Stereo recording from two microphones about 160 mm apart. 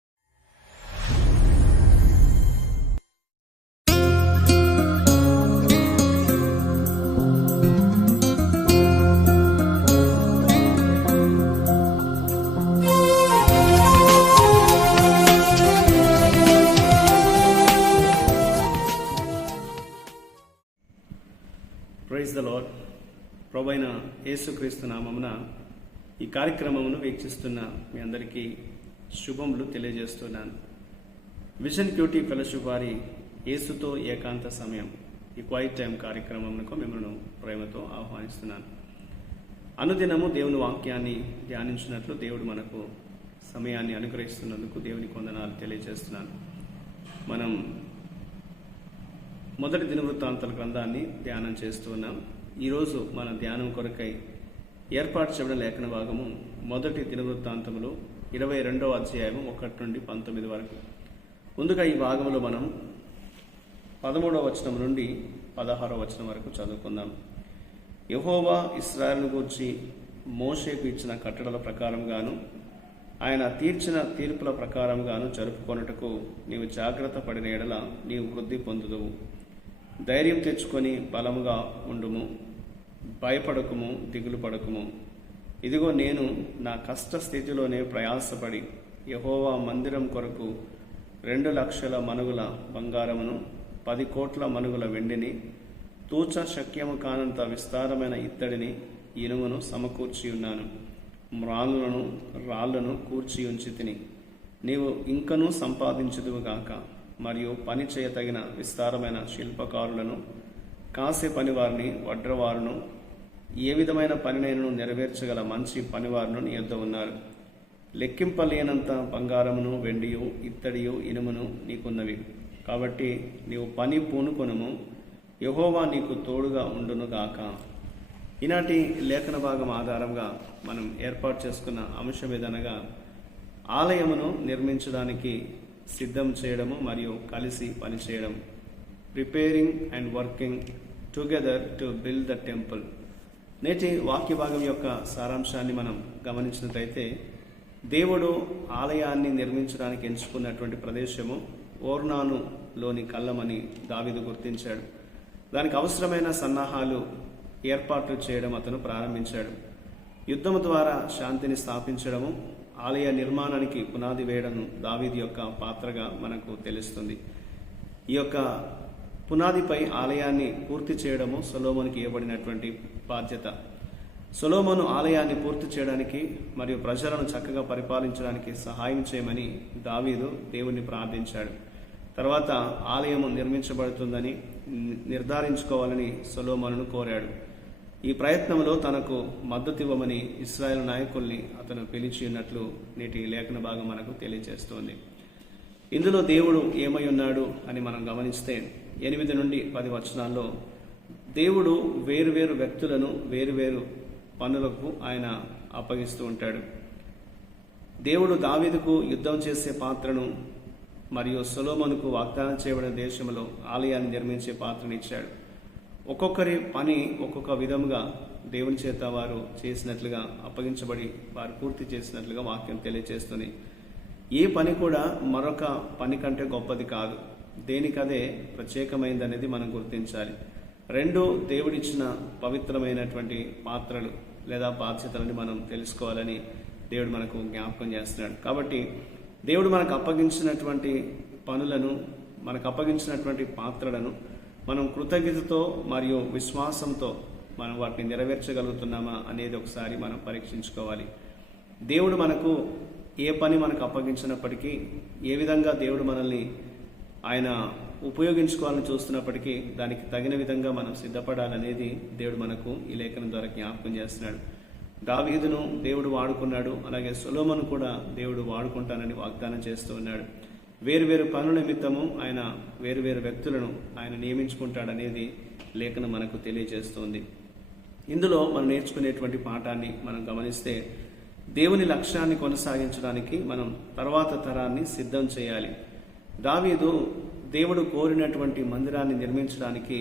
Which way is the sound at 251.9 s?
Centre (ahead or behind).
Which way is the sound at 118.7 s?
Centre (ahead or behind).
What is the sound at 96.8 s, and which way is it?
A man's voice, 5° right (ahead or behind).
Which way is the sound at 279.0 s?
15° right (ahead or behind).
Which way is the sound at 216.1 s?
5° right (ahead or behind).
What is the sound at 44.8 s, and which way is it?
A man's voice, 10° right (ahead or behind).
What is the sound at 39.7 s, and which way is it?
A man's voice, 15° right (ahead or behind).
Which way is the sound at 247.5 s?
5° right (ahead or behind).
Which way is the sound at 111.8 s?
10° right (ahead or behind).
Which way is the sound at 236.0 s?
5° right (ahead or behind).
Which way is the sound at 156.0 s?
10° right (ahead or behind).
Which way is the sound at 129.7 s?
5° right (ahead or behind).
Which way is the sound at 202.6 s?
15° right (ahead or behind).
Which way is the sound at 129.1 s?
20° right (ahead or behind).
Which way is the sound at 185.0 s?
15° right (ahead or behind).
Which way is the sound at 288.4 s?
10° right (ahead or behind).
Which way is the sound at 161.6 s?
Centre (ahead or behind).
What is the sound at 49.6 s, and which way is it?
A man's voice, 15° right (ahead or behind).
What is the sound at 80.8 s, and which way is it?
A man's voice, 15° right (ahead or behind).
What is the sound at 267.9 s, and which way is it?
A man's voice, 5° right (ahead or behind).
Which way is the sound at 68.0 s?
10° right (ahead or behind).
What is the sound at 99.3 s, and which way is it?
A man's voice, centre (ahead or behind).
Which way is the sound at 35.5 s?
10° right (ahead or behind).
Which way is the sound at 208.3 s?
Centre (ahead or behind).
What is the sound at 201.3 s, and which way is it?
A man's voice, 5° right (ahead or behind).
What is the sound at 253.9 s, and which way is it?
A man's voice, 10° right (ahead or behind).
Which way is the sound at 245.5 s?
10° right (ahead or behind).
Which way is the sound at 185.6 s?
Centre (ahead or behind).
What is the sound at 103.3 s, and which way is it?
Speech, 20° right (ahead or behind).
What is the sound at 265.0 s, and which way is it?
A man's voice, 10° right (ahead or behind).